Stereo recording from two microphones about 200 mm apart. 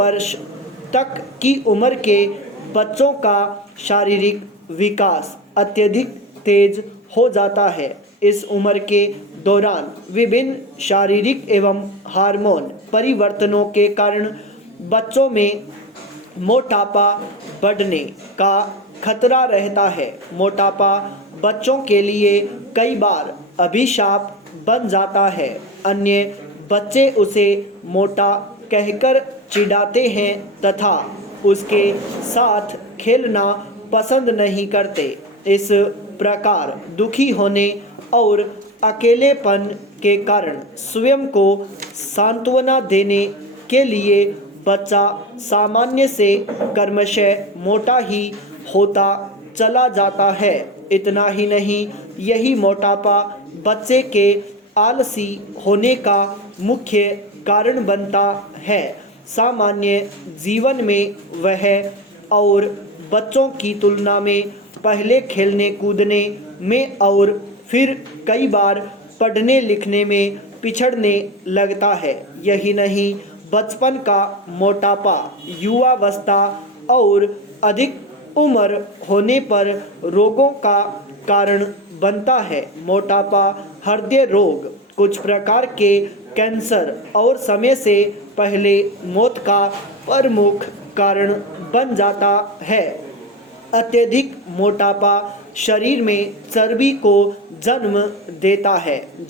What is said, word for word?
वर्ष तक की उम्र के बच्चों का शारीरिक विकास अत्यधिक तेज हो जाता है। इस उम्र के दौरान विभिन्न शारीरिक एवं हार्मोन परिवर्तनों के कारण बच्चों में मोटापा बढ़ने का खतरा रहता है। मोटापा बच्चों के लिए कई बार अभिशाप बन जाता है। अन्य बच्चे उसे मोटा कहकर चिढ़ाते हैं तथा उसके साथ खेलना पसंद नहीं करते। इस प्रकार दुखी होने और अकेलेपन के कारण स्वयं को सांत्वना देने के लिए बच्चा सामान्य से क्रमशः मोटा ही होता चला जाता है। इतना ही नहीं, यही मोटापा बच्चे के आलसी होने का मुख्य कारण बनता है। सामान्य जीवन में वह और बच्चों की तुलना में पहले खेलने कूदने में और फिर कई बार पढ़ने लिखने में पिछड़ने लगता है। यही नहीं, बचपन का मोटापा युवावस्था और अधिक उम्र होने पर रोगों का कारण बनता है। मोटापा हृदय रोग, कुछ प्रकार के कैंसर और समय से पहले मौत का प्रमुख कारण बन जाता है। अत्यधिक मोटापा शरीर में चर्बी को जन्म देता है।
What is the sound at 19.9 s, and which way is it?
A woman's voice, 35° left (ahead or behind).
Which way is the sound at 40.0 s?
35° left (ahead or behind).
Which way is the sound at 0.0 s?
35° left (ahead or behind).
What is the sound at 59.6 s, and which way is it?
A man's voice, 35° left (ahead or behind).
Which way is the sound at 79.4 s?
35° left (ahead or behind).